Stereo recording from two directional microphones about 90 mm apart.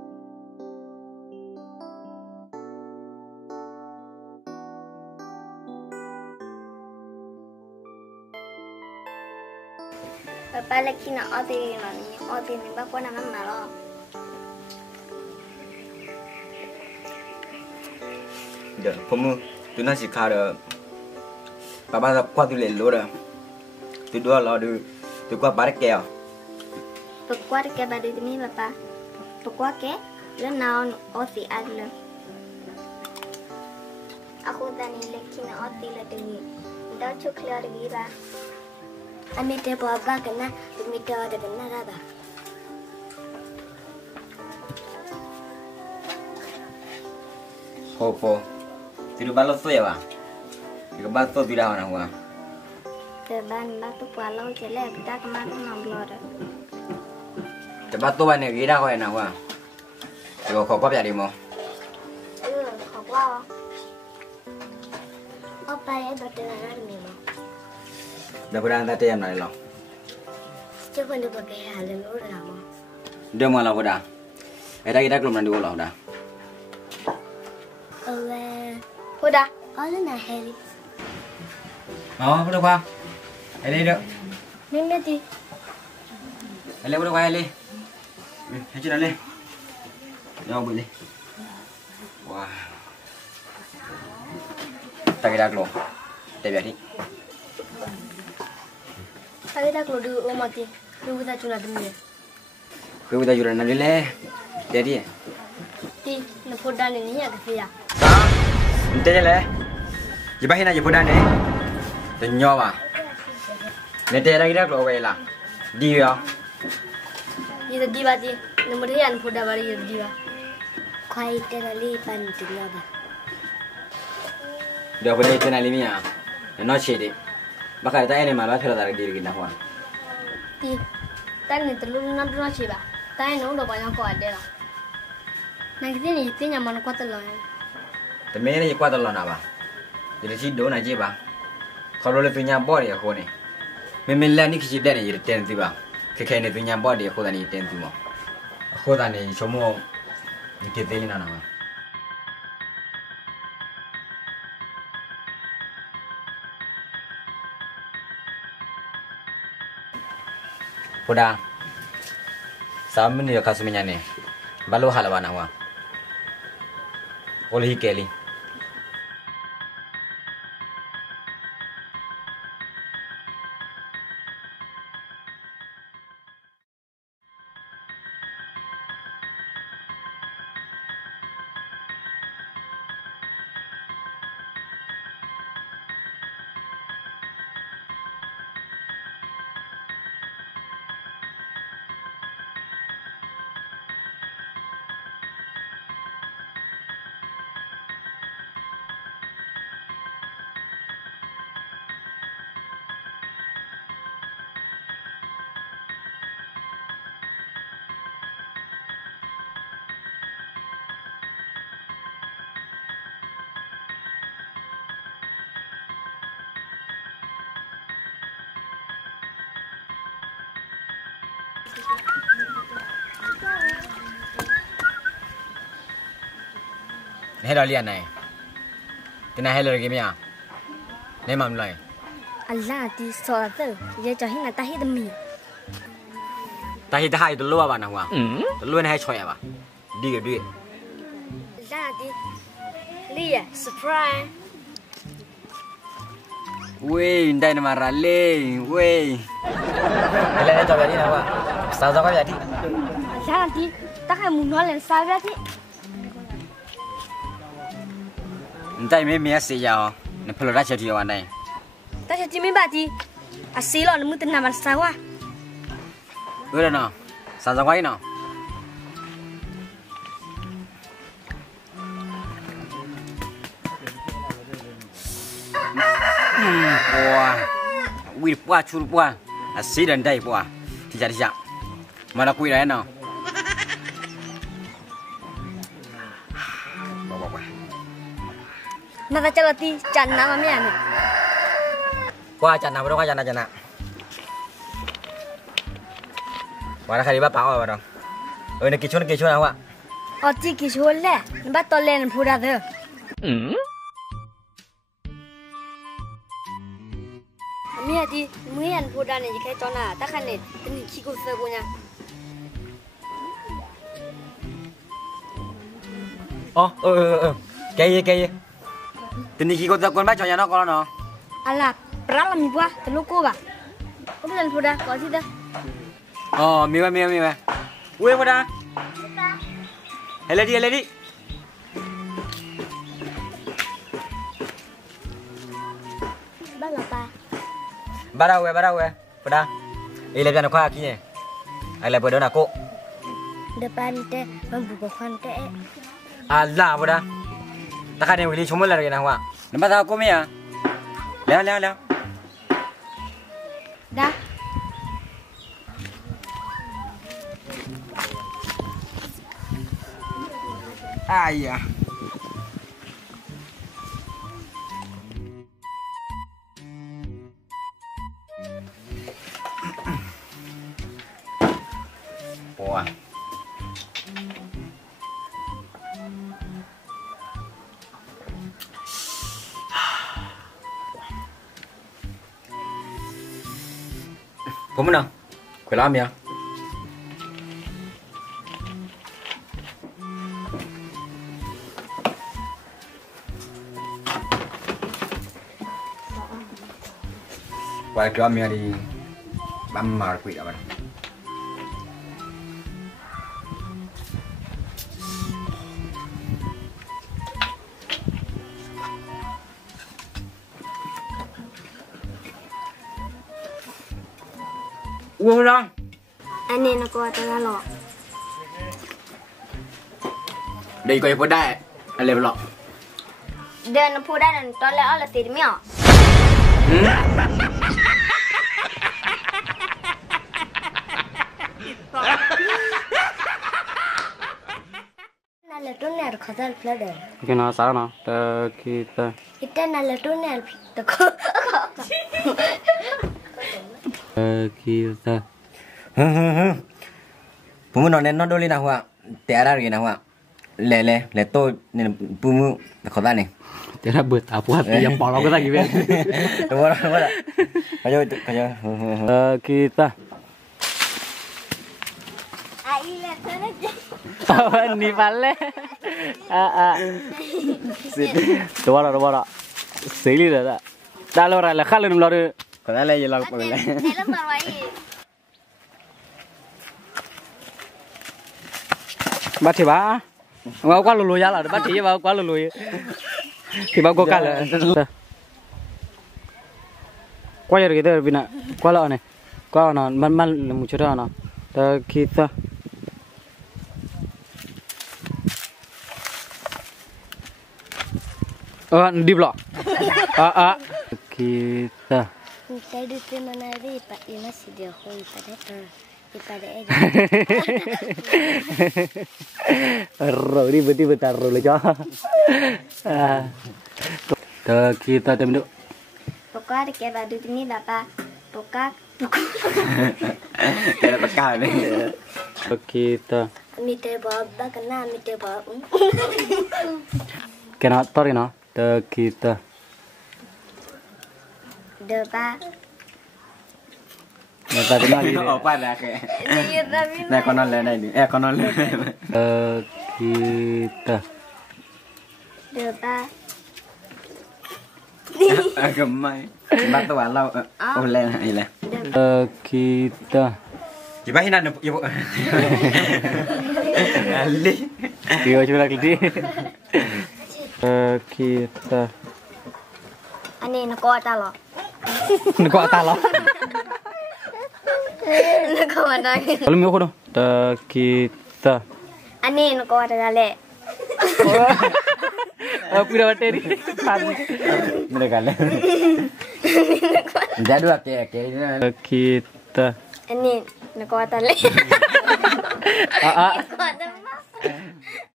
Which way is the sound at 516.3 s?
5° left (ahead or behind).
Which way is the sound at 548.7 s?
10° right (ahead or behind).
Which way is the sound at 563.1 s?
15° right (ahead or behind).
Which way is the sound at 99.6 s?
10° left (ahead or behind).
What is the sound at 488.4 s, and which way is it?
Speech, 5° right (ahead or behind).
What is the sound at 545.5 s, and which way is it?
Speech, 35° left (ahead or behind).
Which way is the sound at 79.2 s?
Centre (ahead or behind).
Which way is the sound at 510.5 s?
20° right (ahead or behind).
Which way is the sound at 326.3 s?
Centre (ahead or behind).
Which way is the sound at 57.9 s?
5° left (ahead or behind).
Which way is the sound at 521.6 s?
Centre (ahead or behind).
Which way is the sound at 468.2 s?
30° right (ahead or behind).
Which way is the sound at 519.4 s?
20° left (ahead or behind).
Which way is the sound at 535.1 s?
20° left (ahead or behind).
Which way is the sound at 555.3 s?
20° right (ahead or behind).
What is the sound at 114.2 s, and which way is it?
Speech, 5° left (ahead or behind).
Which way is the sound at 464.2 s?
5° right (ahead or behind).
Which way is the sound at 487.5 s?
15° right (ahead or behind).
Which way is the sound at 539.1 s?
20° right (ahead or behind).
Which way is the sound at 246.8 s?
Centre (ahead or behind).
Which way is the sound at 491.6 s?
15° right (ahead or behind).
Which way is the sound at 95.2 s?
5° left (ahead or behind).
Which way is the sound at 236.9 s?
Centre (ahead or behind).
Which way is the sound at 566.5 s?
20° right (ahead or behind).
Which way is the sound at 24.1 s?
Centre (ahead or behind).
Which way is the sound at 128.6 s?
15° left (ahead or behind).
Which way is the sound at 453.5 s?
15° right (ahead or behind).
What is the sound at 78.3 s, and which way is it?
Child singing, 5° left (ahead or behind).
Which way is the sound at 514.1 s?
25° right (ahead or behind).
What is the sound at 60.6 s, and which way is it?
Speech, 5° left (ahead or behind).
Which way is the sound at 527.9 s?
5° right (ahead or behind).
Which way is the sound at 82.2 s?
Centre (ahead or behind).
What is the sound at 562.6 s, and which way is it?
Speech, 5° right (ahead or behind).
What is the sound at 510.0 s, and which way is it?
Speech, 35° right (ahead or behind).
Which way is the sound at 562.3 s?
15° right (ahead or behind).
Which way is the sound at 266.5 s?
Centre (ahead or behind).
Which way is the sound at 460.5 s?
5° right (ahead or behind).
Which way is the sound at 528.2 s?
25° right (ahead or behind).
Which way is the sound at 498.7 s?
10° right (ahead or behind).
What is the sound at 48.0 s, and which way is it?
Speech, centre (ahead or behind).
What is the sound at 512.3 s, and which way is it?
Speech, 15° right (ahead or behind).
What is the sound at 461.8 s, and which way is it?
Run, 10° left (ahead or behind).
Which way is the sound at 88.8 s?
Centre (ahead or behind).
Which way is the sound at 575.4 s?
Centre (ahead or behind).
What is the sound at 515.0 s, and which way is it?
Speech, 25° right (ahead or behind).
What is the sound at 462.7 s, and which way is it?
Children playing, centre (ahead or behind).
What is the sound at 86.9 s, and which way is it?
A woman's voice, centre (ahead or behind).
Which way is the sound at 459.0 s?
20° right (ahead or behind).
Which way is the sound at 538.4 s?
25° left (ahead or behind).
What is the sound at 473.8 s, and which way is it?
A child's voice, centre (ahead or behind).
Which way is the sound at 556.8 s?
5° right (ahead or behind).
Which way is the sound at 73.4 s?
Centre (ahead or behind).